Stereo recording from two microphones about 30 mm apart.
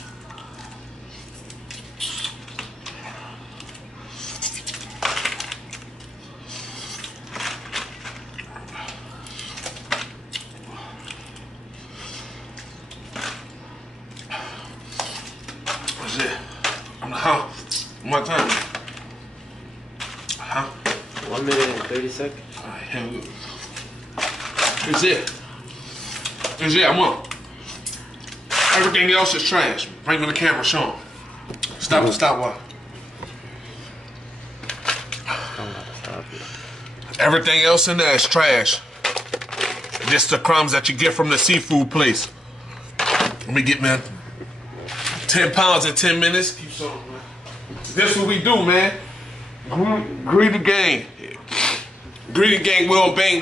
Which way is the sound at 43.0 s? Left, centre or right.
Centre.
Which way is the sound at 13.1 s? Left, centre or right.
Centre.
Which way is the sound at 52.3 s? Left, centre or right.
Left.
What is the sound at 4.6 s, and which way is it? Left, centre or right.
Crushing, centre.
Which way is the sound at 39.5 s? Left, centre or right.
Centre.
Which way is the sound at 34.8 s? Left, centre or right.
Centre.